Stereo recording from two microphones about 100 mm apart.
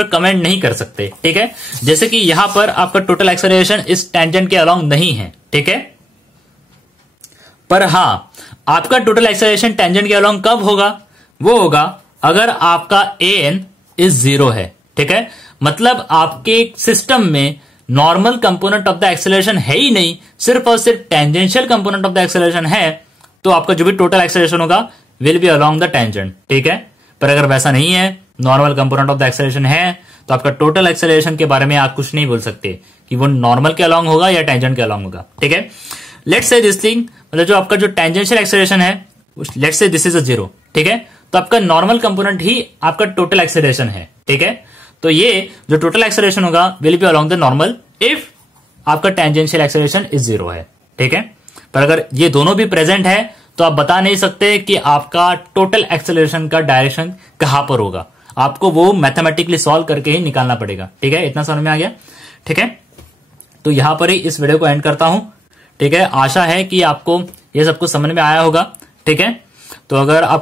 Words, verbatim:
Comment नहीं कर सकते, ठीक है। जैसे कि यहां पर आपका टोटल एक्सेलरेशन इस टेंजेंट के अलोंग नहीं है, ठीक है, पर हां आपका टोटल एक्सेलरेशन टेंजेंट के अलोंग कब होगा, वो होगा अगर आपका ए एन इज जीरो है, ठीक है। मतलब आपके सिस्टम में normal component of the acceleration है ही नहीं, सिर्फ और सिर्फ tangential component of the acceleration है, तो आपका जो भी टोटल एक्सेलरेशन होगा will be along the tangent, ठीक है। पर अगर वैसा नहीं है, normal component of the acceleration है, तो आपका टोटल एक्सेलरेशन के बारे में आप कुछ नहीं बोल सकते कि वो नॉर्मल के अलोंग होगा या टेंजेंट के अलोंग होगा, ठीक है। लेट्स से दिस थिंग, मतलब जो आपका जो टेंजेंशियल एक्सेलरेशन है, let's say this is a zero, ठीक है, तो आपका नॉर्मल कंपोनेंट ही आपका टोटल एक्सेलरेशन है, ठीक है। तो ये जो टोटल एक्सेलरेशन होगा will be along the normal if आपका टेंजेंशियल एक्सेलरेशन इज जीरो है, ठीक है। पर अगर ये दोनों भी प्रेजेंट है तो आप बता नहीं सकते कि आपका टोटल एक्सेलरेशन का डायरेक्शन कहां पर होगा, आपको वो मैथमेटिकली सॉल्व करके ही निकालना पड़ेगा, ठीक है। इतना समझ में आ गया, ठीक है। तो यहां पर ही इस वीडियो को एंड करता हूं, ठीक है। आशा है कि आपको ये सब कुछ समझ में आया होगा, ठीक है। तो अगर आप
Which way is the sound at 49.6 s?
30° right (ahead or behind).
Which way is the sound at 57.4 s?
Centre (ahead or behind).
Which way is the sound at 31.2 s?
15° right (ahead or behind).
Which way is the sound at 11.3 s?
15° left (ahead or behind).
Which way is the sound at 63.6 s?
20° right (ahead or behind).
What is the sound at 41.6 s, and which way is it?
Speech, 10° right (ahead or behind).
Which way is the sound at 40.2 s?
15° right (ahead or behind).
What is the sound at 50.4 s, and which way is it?
Speech, 25° right (ahead or behind).